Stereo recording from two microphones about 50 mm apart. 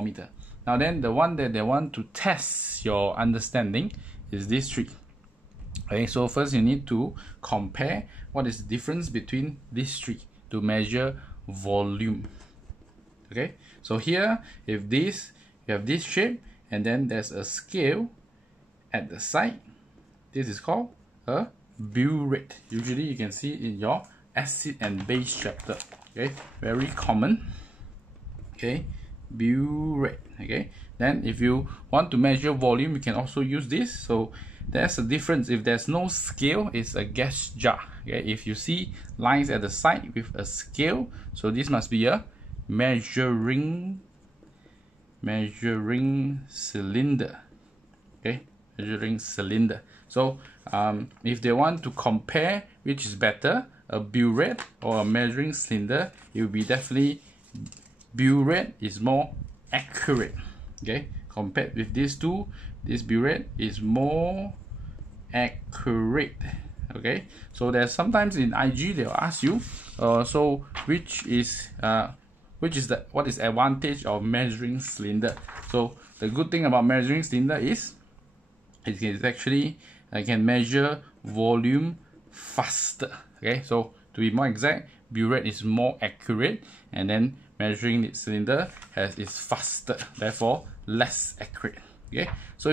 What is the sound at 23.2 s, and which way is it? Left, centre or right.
Speech, right.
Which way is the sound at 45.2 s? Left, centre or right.
Right.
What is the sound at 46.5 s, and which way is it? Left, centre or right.
Speech, centre.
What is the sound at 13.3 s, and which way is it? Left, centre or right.
Speech, centre.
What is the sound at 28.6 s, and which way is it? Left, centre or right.
Speech, centre.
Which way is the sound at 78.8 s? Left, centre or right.
Right.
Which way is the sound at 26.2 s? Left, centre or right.
Right.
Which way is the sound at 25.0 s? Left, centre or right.
Right.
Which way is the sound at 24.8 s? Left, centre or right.
Right.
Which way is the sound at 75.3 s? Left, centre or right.
Right.